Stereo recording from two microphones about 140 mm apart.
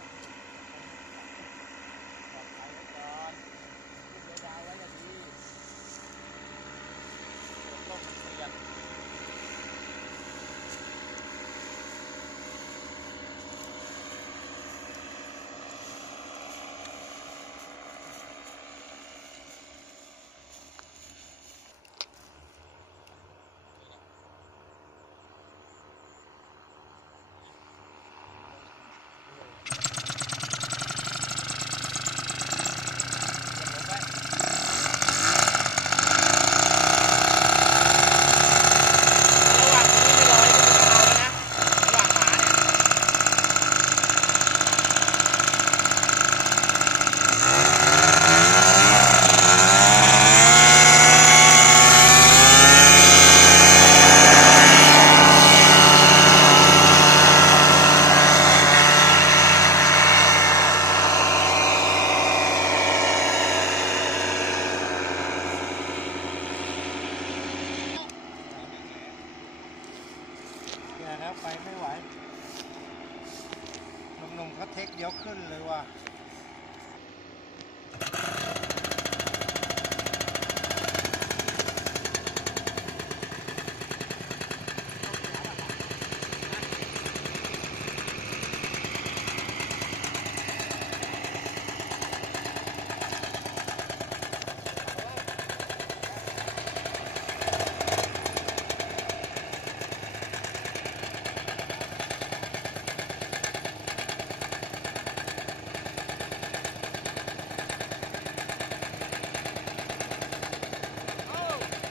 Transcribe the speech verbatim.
ปลอดภัยไว้ก่อนเดี๋ยวยาวไว้ก็ดีโลกมันเปลี่ยนแล้วไปไม่ไหวหนุ่มๆเขาเทคเดี๋ยวขึ้นเลยว่ะ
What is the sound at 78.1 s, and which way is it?
Chainsaw, 15° left (ahead or behind).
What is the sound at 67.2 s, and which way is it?
Vehicle, 5° left (ahead or behind).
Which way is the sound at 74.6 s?
15° left (ahead or behind).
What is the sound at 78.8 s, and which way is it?
Jackhammer, 15° left (ahead or behind).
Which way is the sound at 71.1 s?
5° left (ahead or behind).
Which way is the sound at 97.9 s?
15° left (ahead or behind).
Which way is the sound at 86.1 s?
15° left (ahead or behind).